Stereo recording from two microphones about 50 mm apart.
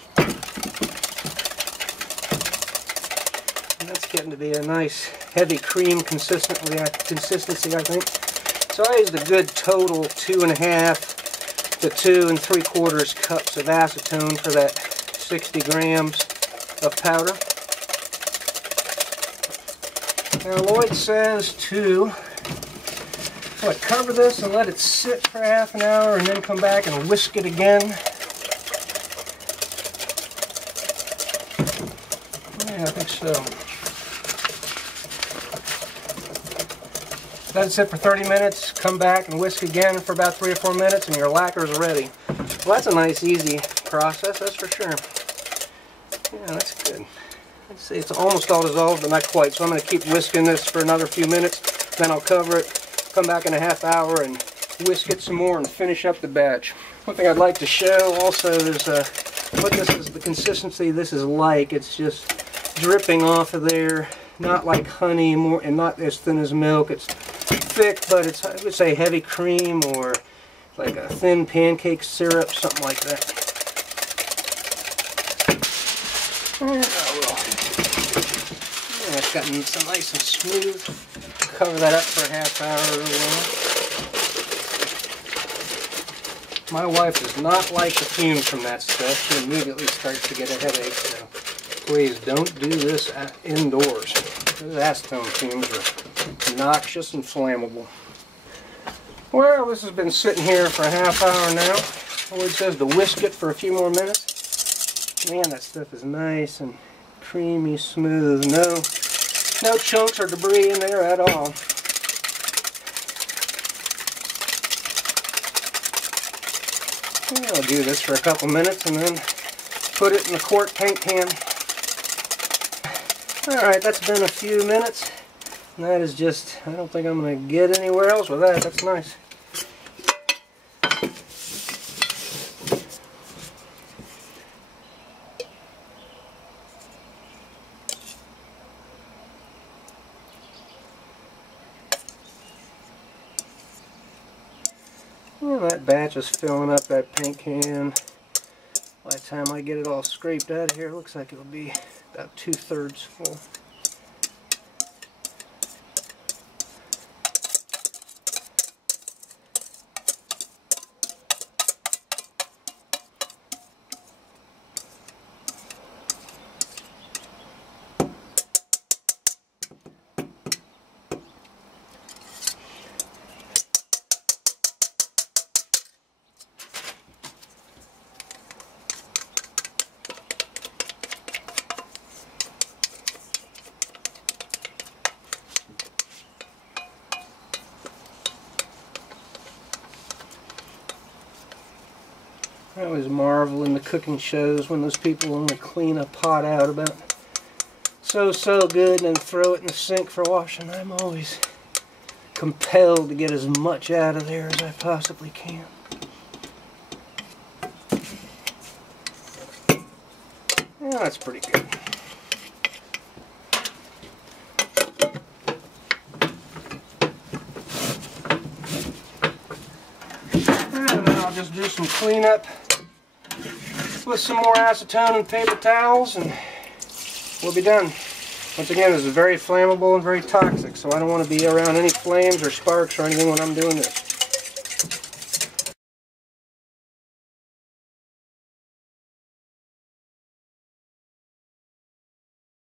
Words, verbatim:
And that's getting to be a nice heavy cream consistency, consistency I think. So I used a good total two and a half to two and three quarters cups of acetone for that sixty grams of powder. Now Lloyd says to what, cover this and let it sit for half an hour and then come back and whisk it again. Yeah, I think so. Let it sit for thirty minutes, come back and whisk again for about three or four minutes and your lacquer is ready. Well, that's a nice easy process, that's for sure. Yeah, that's good. Let's see, it's almost all dissolved, but not quite, so I'm going to keep whisking this for another few minutes, then I'll cover it, come back in a half hour and whisk it some more and finish up the batch. One thing I'd like to show also is uh, what this is, the consistency this is like. It's just dripping off of there, not like honey, more and not as thin as milk. It's thick, but it's, I would say, heavy cream or like a thin pancake syrup, something like that. And I will. Yeah, it's gotten some nice and smooth. Cover that up for a half hour or more. My wife does not like the fumes from that stuff. She immediately starts to get a headache. So please don't do this indoors. Those acetone fumes are noxious and flammable. Well, this has been sitting here for a half hour now. Lloyd says to whisk it for a few more minutes. Man, that stuff is nice and creamy, smooth. No, no chunks or debris in there at all. I'll do this for a couple minutes and then put it in the quart paint can. Alright, that's been a few minutes. And that is just, I don't think I'm going to get anywhere else with that. That's nice. Well, that batch is filling up that paint can. By the time I get it all scraped out of here, it looks like it'll be about two-thirds full. I always marvel in the cooking shows when those people only clean a pot out about so, so good and then throw it in the sink for washing. I'm always compelled to get as much out of there as I possibly can. Yeah, that's pretty good. And then I'll just do some cleanup with some more acetone and paper towels and we'll be done. Once again, this is very flammable and very toxic, so I don't want to be around any flames or sparks or anything when I'm doing this.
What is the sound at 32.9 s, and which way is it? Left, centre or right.
Pigeon, centre.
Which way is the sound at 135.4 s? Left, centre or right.
Centre.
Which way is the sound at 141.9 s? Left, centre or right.
Centre.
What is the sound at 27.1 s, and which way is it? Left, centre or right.
Speech, centre.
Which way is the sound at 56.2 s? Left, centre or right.
Right.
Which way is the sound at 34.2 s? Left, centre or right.
Centre.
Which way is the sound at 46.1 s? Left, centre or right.
Centre.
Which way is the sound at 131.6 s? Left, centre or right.
Centre.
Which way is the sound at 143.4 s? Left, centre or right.
Centre.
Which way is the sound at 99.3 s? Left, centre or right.
Right.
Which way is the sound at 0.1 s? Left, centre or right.
Centre.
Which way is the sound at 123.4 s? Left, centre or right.
Centre.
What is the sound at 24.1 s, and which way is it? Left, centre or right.
Speech, centre.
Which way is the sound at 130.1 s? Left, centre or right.
Centre.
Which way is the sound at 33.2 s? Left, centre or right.
Centre.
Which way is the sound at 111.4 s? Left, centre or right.
Centre.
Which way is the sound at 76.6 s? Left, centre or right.
Centre.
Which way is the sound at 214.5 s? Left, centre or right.
Centre.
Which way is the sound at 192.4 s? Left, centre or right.
Centre.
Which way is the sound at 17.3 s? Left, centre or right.
Centre.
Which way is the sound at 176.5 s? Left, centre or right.
Centre.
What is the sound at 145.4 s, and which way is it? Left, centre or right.
Speech, centre.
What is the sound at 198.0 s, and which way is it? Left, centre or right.
Speech, centre.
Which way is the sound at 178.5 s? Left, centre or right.
Centre.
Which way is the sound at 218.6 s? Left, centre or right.
Centre.